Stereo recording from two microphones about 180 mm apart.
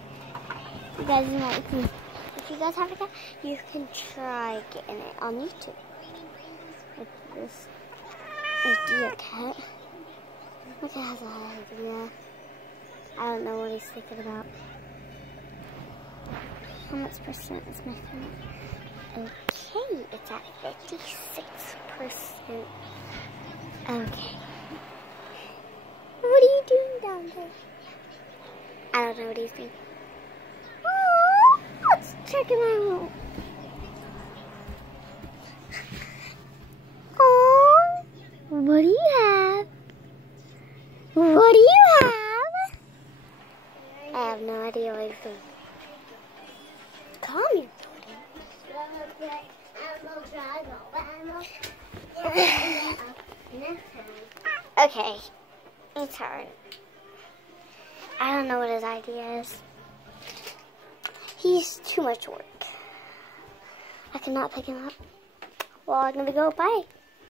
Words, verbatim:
You guys might can, if you guys have a cat, you can try getting it on YouTube. Like this idea cat. Look at has an idea. I don't know what he's thinking about. How much percent is my phone? Okay, it's at fifty-six percent. Okay. What are you doing down there? I don't know what he's doing. Oh, let's check him out. Oh, what do you have? What do you have? I have no idea what he's doing. Calm your Okay, it's hard. I don't know what his idea is. He's too much work. I cannot pick him up. Well, I'm gonna go. Bye.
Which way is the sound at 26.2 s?
40° left (ahead or behind).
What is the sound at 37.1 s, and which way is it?
Wail, 20° left (ahead or behind).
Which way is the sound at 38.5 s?
15° right (ahead or behind).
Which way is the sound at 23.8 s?
10° left (ahead or behind).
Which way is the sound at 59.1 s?
15° left (ahead or behind).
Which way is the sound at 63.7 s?
30° left (ahead or behind).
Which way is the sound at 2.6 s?
20° right (ahead or behind).